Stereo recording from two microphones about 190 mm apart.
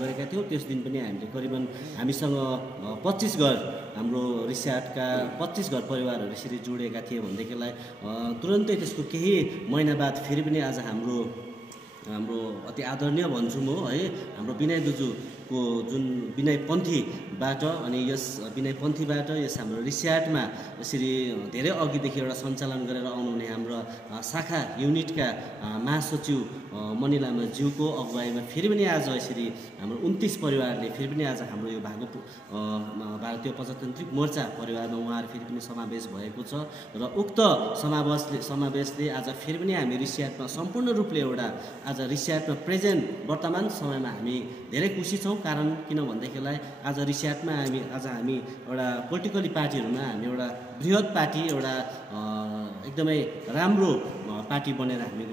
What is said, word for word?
गरेका थियौँ। त्यस दिन पनि हामीले करिबन हामीसँग पच्चीस घर हाम्रो रिसाटका पच्चीस घर परिवारहरू यसरी जोडिएका थिए भनेदेखिलाई तुरन्तै त्यसको केही महिना बाद फेरि पनि आज हाम्रो हाम्रो अति आदरणीय भन्छु म है हाम्रो विनय दुजुको जुन विनय पन्थीबाट अनि यस विनय पन्थीबाट यस हाम्रो रिसाटमा यसरी धेरै अघिदेखि एउटा सञ्चालन गरेर आउनुहुने हाम्रो शाखा युनिटका महासचिव मणि लामा ज्यूको अगुवाईमा फेरि पनि आज यसरी हाम्रो उन्तीस परिवारले फेरि पनि आज हाम्रो यो भागो भारतीय प्रजातान्त्रिक मोर्चा परिवारमा उहाँहरू फेरि पनि समावेश भएको छ र उक्त समावेशले समावेशले आज फेरि पनि हामी रिसाटमा सम्पूर्ण रूपले एउटा आज रिसाटमा प्रेजेन्ट वर्तमान समयमा हामी धेरै खुसी छौँ। कारण किन भन्देखिलाई आज रिसाटमा हामी आज हामी एउटा पोलिटिकली पार्टीहरूमा हामी एउटा बृहत पार्टी एउटा एकदमै राम्रो पार्टी बनेर हामी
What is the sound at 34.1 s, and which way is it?
A man's voice, 20° right (ahead or behind).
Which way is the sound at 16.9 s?
15° right (ahead or behind).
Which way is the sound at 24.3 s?
20° right (ahead or behind).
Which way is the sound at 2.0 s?
20° right (ahead or behind).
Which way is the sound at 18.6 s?
15° right (ahead or behind).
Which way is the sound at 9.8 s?
20° right (ahead or behind).